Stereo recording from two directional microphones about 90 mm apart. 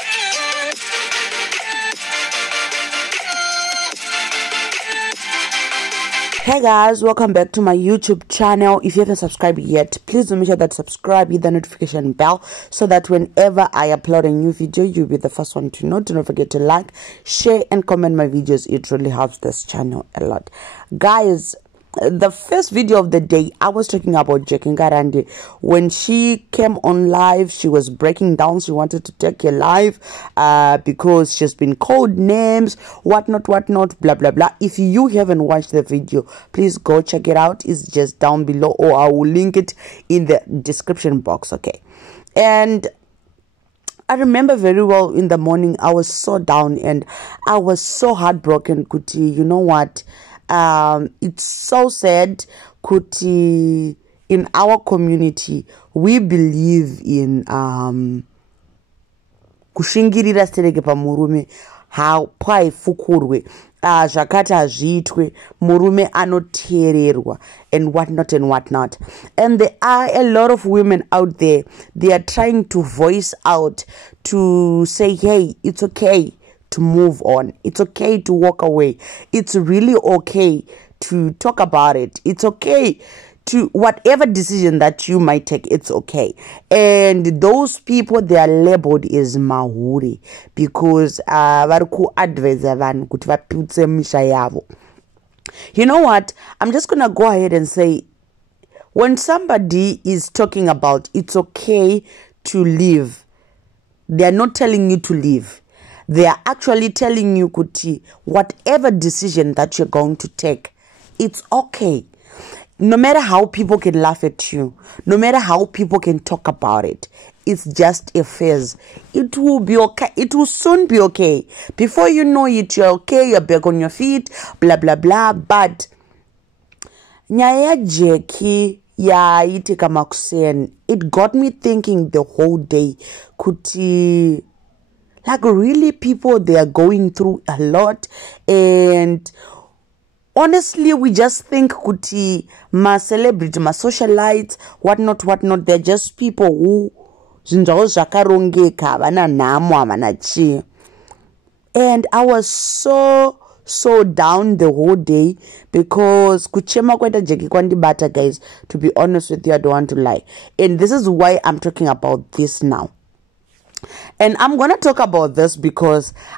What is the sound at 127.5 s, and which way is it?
Speech, 60° right (ahead or behind).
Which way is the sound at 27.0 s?
70° right (ahead or behind).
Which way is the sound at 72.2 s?
45° right (ahead or behind).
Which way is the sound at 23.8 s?
45° right (ahead or behind).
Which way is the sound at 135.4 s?
35° right (ahead or behind).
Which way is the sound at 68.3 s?
45° right (ahead or behind).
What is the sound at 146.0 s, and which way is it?
A woman's voice, 80° right.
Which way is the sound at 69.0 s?
30° right (ahead or behind).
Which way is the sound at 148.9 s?
35° right (ahead or behind).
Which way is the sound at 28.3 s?
60° right (ahead or behind).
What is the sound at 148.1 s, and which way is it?
Speech, 40° right (ahead or behind).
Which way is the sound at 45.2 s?
55° right (ahead or behind).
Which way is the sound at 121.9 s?
35° right (ahead or behind).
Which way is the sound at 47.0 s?
60° right (ahead or behind).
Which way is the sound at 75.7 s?
40° right (ahead or behind).